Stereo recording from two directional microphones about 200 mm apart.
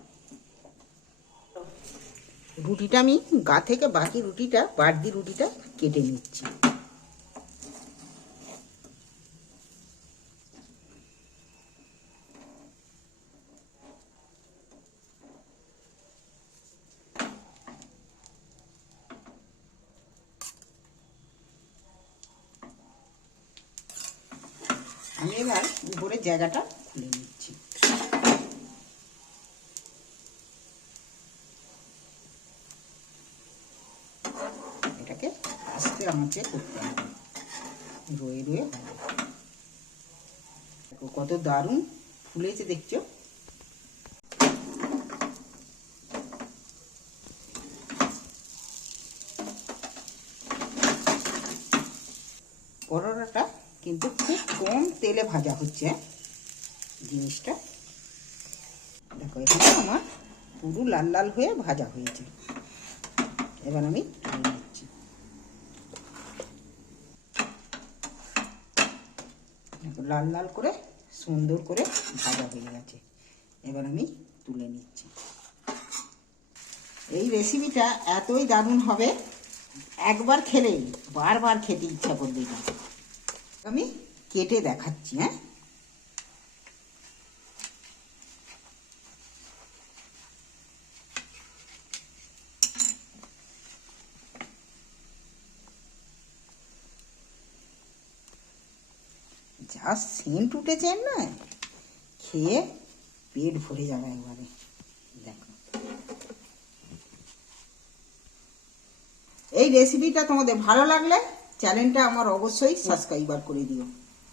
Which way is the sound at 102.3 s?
25° left (ahead or behind).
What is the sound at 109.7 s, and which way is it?
Speech, 30° left (ahead or behind).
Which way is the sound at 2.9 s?
55° left (ahead or behind).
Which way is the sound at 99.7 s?
20° left (ahead or behind).